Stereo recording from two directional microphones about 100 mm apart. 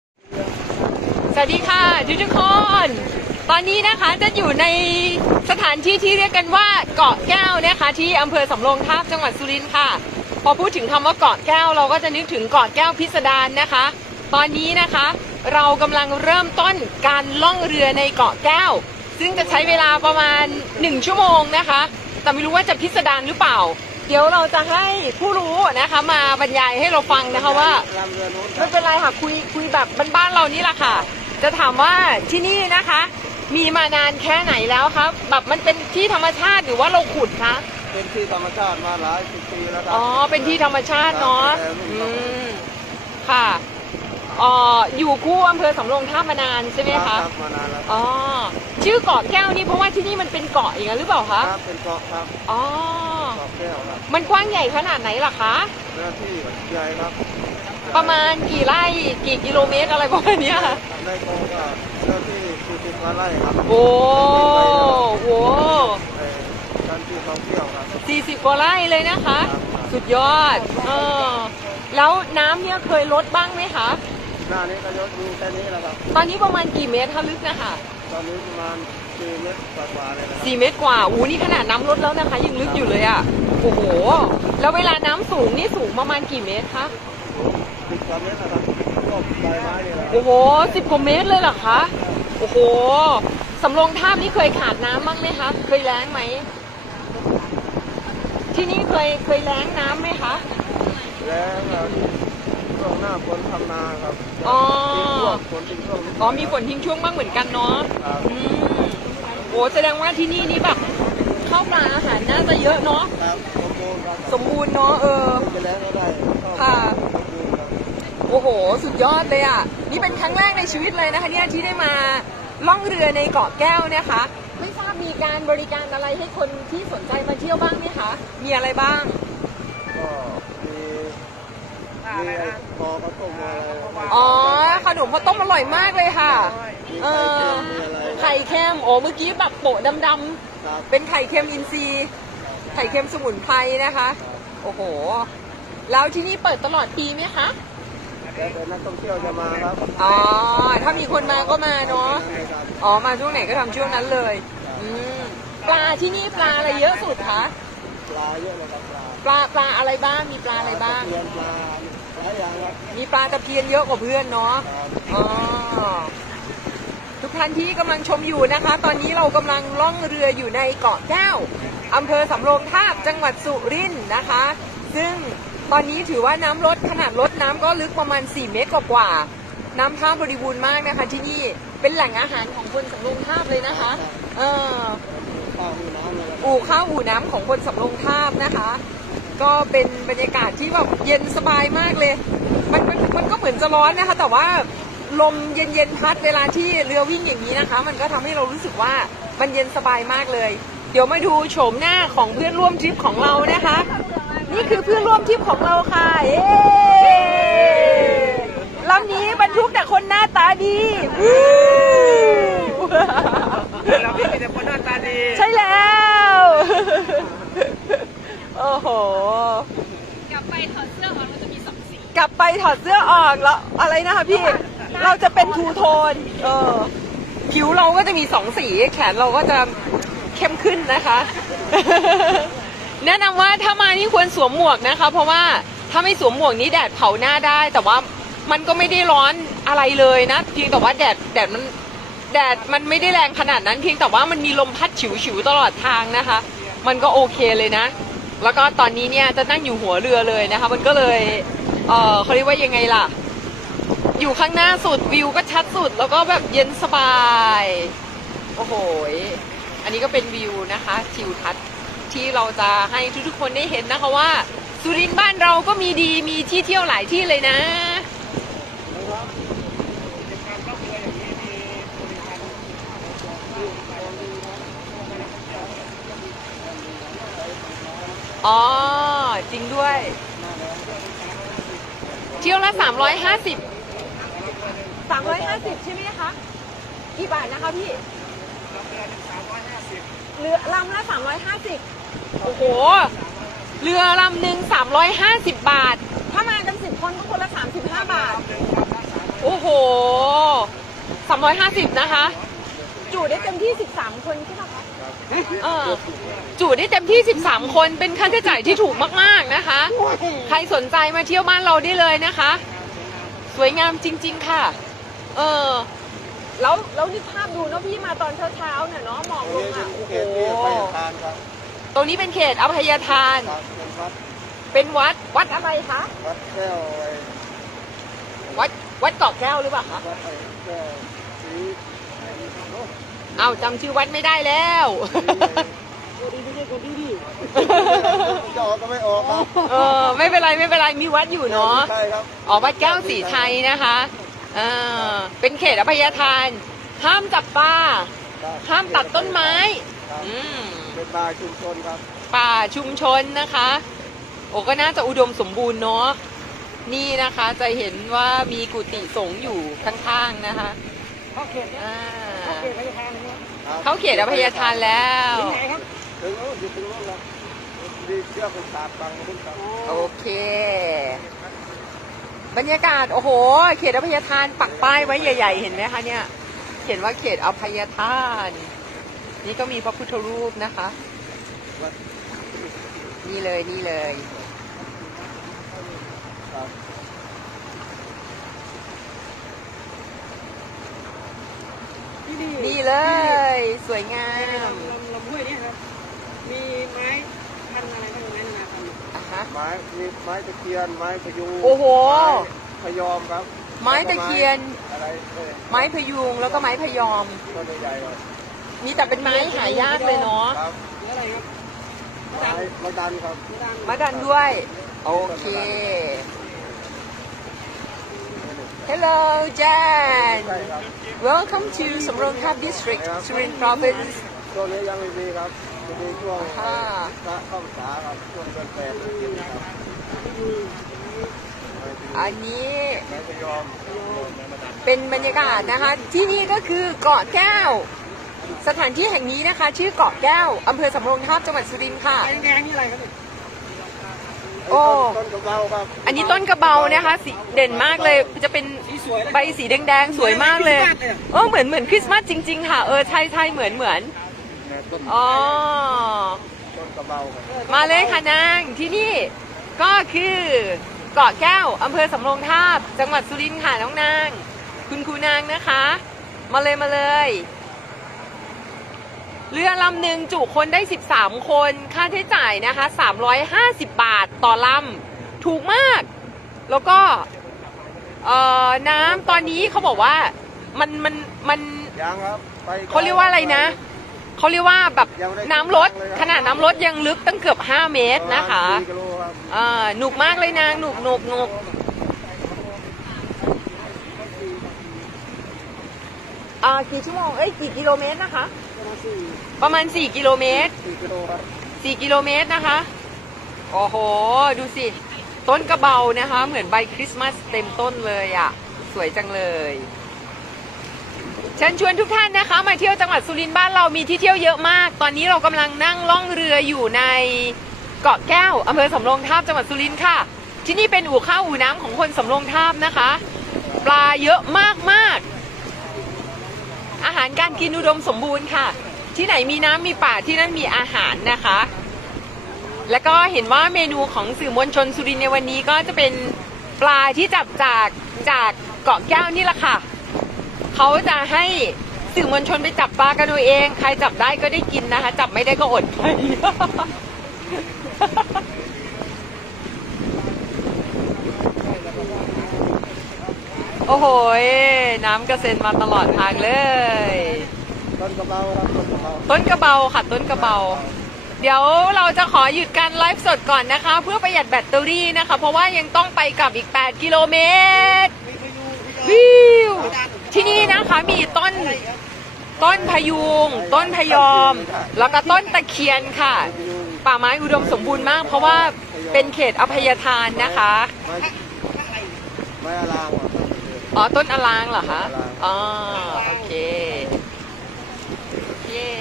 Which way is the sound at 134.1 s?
45° right (ahead or behind).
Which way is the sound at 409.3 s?
60° right (ahead or behind).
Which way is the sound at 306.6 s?
5° right (ahead or behind).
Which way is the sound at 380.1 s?
15° right (ahead or behind).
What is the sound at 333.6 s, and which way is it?
Speech, 20° right (ahead or behind).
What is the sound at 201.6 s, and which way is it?
Speech, 10° right (ahead or behind).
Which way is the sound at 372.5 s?
30° right (ahead or behind).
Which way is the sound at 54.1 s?
5° right (ahead or behind).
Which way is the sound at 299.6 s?
Centre (ahead or behind).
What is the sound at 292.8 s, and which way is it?
A woman's voice, centre (ahead or behind).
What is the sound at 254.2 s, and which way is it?
A woman's voice, centre (ahead or behind).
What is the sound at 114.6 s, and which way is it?
Speech, 30° right (ahead or behind).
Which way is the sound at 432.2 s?
30° right (ahead or behind).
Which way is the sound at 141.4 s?
30° right (ahead or behind).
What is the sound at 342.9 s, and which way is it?
Speech, centre (ahead or behind).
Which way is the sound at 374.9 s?
10° right (ahead or behind).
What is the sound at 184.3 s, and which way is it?
Speech, 40° right (ahead or behind).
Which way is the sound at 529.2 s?
20° right (ahead or behind).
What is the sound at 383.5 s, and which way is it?
Speech, 25° right (ahead or behind).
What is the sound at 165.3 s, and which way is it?
Boat, 30° right (ahead or behind).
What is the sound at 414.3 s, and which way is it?
Speech, 25° right (ahead or behind).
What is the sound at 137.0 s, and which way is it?
Speech, 45° right (ahead or behind).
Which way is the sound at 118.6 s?
40° right (ahead or behind).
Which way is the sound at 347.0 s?
20° right (ahead or behind).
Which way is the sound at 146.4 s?
55° right (ahead or behind).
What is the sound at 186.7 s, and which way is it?
Speech, 30° right (ahead or behind).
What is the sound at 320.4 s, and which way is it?
A woman's voice, 5° right (ahead or behind).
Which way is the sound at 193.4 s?
30° right (ahead or behind).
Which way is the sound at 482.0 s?
20° right (ahead or behind).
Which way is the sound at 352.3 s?
Centre (ahead or behind).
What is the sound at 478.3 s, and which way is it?
A woman's voice, 5° left (ahead or behind).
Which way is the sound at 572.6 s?
Centre (ahead or behind).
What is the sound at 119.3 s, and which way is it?
Speech, 25° right (ahead or behind).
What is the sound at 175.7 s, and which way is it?
Speech, 30° right (ahead or behind).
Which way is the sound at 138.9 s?
65° right (ahead or behind).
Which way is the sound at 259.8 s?
Centre (ahead or behind).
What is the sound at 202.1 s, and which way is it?
Speech, 25° right (ahead or behind).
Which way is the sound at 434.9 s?
35° right (ahead or behind).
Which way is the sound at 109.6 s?
5° right (ahead or behind).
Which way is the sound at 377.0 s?
20° right (ahead or behind).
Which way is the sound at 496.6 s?
25° right (ahead or behind).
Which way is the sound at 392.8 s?
25° right (ahead or behind).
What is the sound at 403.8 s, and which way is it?
Speech, 30° right (ahead or behind).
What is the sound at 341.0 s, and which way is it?
Speech, 25° right (ahead or behind).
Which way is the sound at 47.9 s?
5° left (ahead or behind).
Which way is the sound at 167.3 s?
25° right (ahead or behind).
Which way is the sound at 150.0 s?
35° right (ahead or behind).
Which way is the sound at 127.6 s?
40° right (ahead or behind).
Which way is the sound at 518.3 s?
Centre (ahead or behind).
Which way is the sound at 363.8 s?
5° left (ahead or behind).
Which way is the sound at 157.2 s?
35° right (ahead or behind).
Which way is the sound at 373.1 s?
40° right (ahead or behind).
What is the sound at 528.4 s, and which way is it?
Speech, 5° right (ahead or behind).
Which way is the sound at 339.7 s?
Centre (ahead or behind).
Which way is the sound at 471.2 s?
5° right (ahead or behind).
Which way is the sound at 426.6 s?
35° right (ahead or behind).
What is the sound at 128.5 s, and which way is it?
Speech, 25° right (ahead or behind).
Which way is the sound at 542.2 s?
5° right (ahead or behind).